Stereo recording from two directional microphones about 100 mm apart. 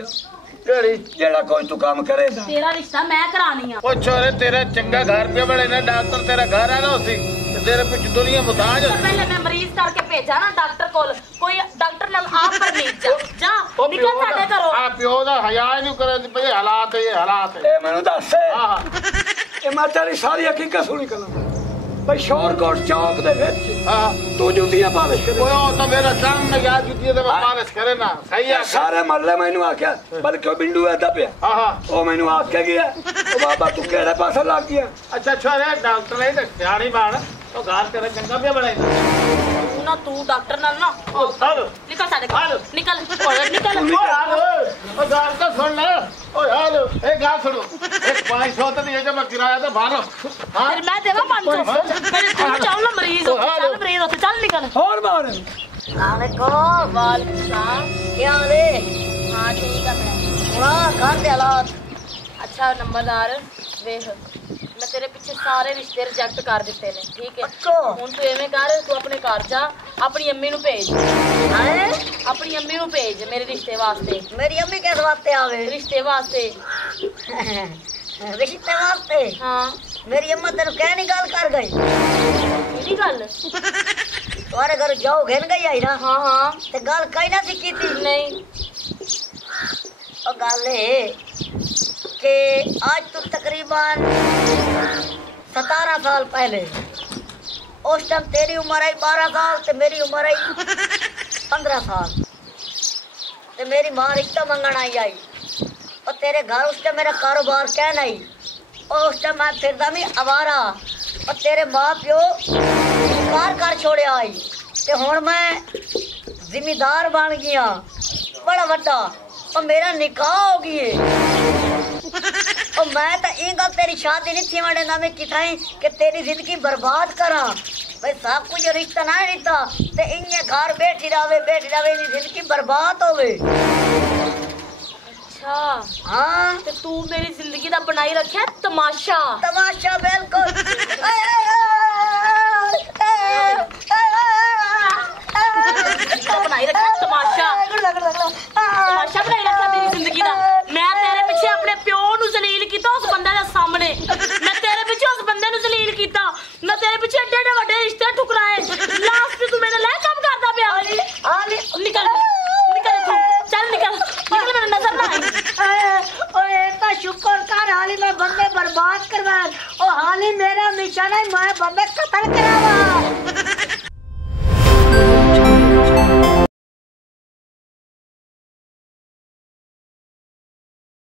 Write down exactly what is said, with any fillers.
जेड़ा कोई तू काम करेगा तेरा रिश्ता मैं करानी है। ओ छोरे तेरा चंगा घर पे बड़े ना डॉक्टर तेरा घर आना होसी तेरे पिछ दुनिया मुताज है। पहले मैं मरीज करके भेजा ना डॉक्टर कोल कोई डॉक्टर नाल आप पर नहीं जा जा निकल साडे करो आ पियो दा हया नहीं करे भई हालात ये हालात ए मेनू दस हां ए मैं तेरी सारी हकीकत सुनी कला भाई शोरकोट चौक दे विच हां तू जुतियां पालिश करे ओए ओ तो मेरा काम में याद जुतियां दे पालिश करे ना सही है सारे मोहल्ले मैनू आख्या बल्कि बिंडू ऐदा पिया हां हां ओ मैनू आख के गया ओ बाबा तू केड़े पासे लग गया। अच्छा छोरे डॉक्टर ने सियाणी बाण तो घर तेरा चंगा पे बनाई ना तू डॉक्टर नाल ना ओ चल निकल साडे निकल निकल ओ यार ओ गाल तो सुन ले ओ यार एक गाल सुनो एक पाँच सौ तो दिए जो मैं किराया तो बाहर हां फिर मैं देवा पाँच सौ मेरे तू चल ना मरीज हो चल मरीज हो चल निकल और बाहर वालेकुम वालेकुम सलाम क्या हाल है। हां ठीक है मैं वाह घर दे हालात अच्छा नंबरदार देख मैं तेरे पीछे सारे रिश्ते रिजेक्ट कर दिते ने ठीक है हुन तू एवें कर तू अपने घर जा अपनी अम्मी नु भेज हैं अपनी अम्मी नु भेज मेरे रिश्ते वास्ते। मेरी अम्मी किस वास्ते आवे रिश्ते वास्ते रिश्ते वास्ते हां मेरी अम्मा तेरे कह नहीं गल कर गई मेरी गल तुम्हारे घर जाओ घेन गई आई ना हां हां ते गल कई ना सी कीती नहीं ओ गल है कि आज तो तकरीबन सतारह साल पहले उस टाइम तेरी उम्र आई बारह साल ते मेरी उम्र आई पंद्रह साल ते मेरी मां रिश्ता मंगन आई आई और तेरे घर उस टाइम मेरा कारोबार कहन आई और उस टाइम मैं फिरदा भी आवारा और तेरे माँ प्यो कार कर छोड़िया आई ते हुण मैं जिम्मेदार बन गया बड़ा वड्डा और मेरा निकाह हो गया और मैं तो ये गल तेरी शादी नहीं थी वड़े ना मैं किथाई कि तेरी जिंदगी बर्बाद करा भाई सब कुछ रिश्ता ना रिश्ता ते इन्ने घर बैठी रहे बैठी रहे जिंदगी बर्बाद होवे। अच्छा हाँ ते तू मेरी जिंदगी दा बनाई रखिया तमाशा तमाशा बिल्कुल बनाई रखिया तमाशा तमाशा बनाई रखिया मेरी जिंदगी दा। मैं तेरे पीछे अपने प्यो नु जलील कीता उस बंदे दे सामने मैं तेरे पीछे उस बंदे नु जलील कीता मैं तेरे पीछे एडे एडे बड़े रिश्ते ठुकराए लास्ट तू मेरे ले काम करदा पिया आली निकल निकल तू चल निकल निकल मेरे नजर ना आई ओए ता शुक्र कर हाली मैं बंदे बर्बाद करवा ओ हाली मेरा निशाना मैं बंदे कत्ल करावा।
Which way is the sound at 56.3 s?
15° right (ahead or behind).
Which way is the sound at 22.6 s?
10° right (ahead or behind).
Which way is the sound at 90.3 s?
10° right (ahead or behind).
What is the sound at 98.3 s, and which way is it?
Speech, 5° left (ahead or behind).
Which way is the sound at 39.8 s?
Centre (ahead or behind).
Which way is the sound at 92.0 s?
10° right (ahead or behind).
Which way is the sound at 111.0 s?
15° right (ahead or behind).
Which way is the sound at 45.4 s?
5° left (ahead or behind).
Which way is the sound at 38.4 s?
Centre (ahead or behind).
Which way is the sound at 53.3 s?
20° right (ahead or behind).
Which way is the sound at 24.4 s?
5° right (ahead or behind).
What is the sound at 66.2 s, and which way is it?
Speech, 5° left (ahead or behind).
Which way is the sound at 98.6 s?
5° right (ahead or behind).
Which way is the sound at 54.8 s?
25° left (ahead or behind).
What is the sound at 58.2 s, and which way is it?
Speech, 10° right (ahead or behind).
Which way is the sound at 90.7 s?
10° right (ahead or behind).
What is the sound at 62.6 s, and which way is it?
Speech, centre (ahead or behind).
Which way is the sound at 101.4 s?
10° right (ahead or behind).